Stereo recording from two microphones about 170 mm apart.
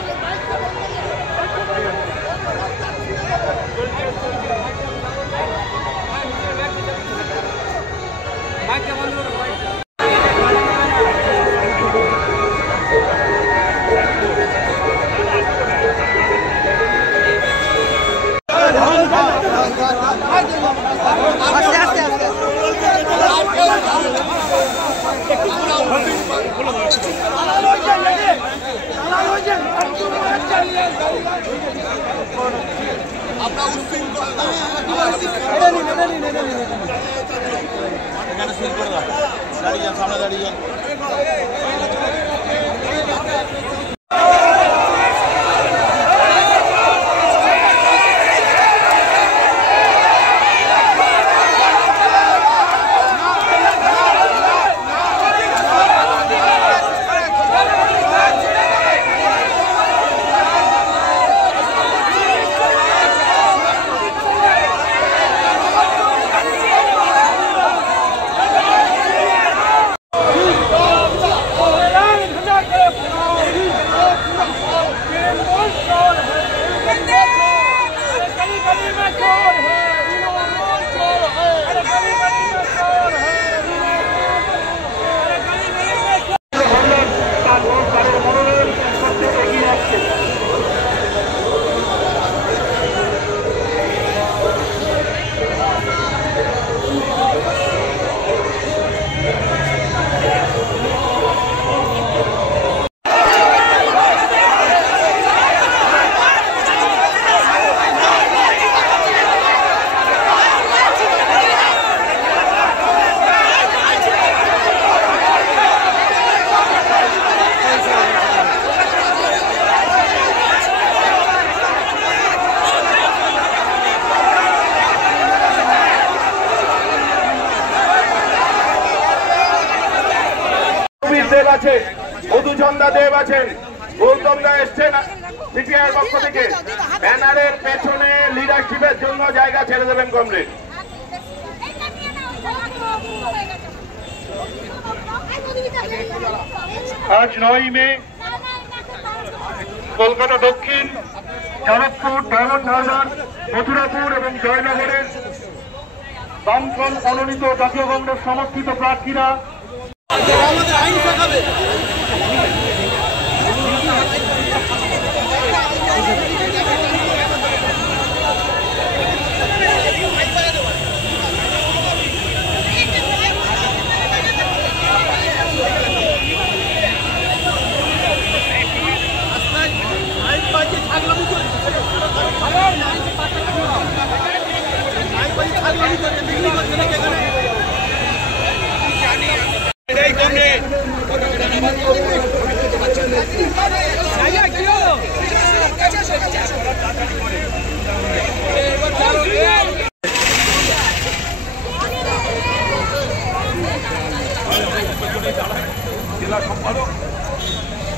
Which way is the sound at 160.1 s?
Centre (ahead or behind).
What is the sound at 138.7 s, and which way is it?
A man's voice, 70° right (ahead or behind).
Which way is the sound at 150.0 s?
45° right (ahead or behind).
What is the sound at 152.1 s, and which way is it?
A man's voice, 25° right (ahead or behind).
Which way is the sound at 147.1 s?
65° right (ahead or behind).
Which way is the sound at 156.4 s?
10° right (ahead or behind).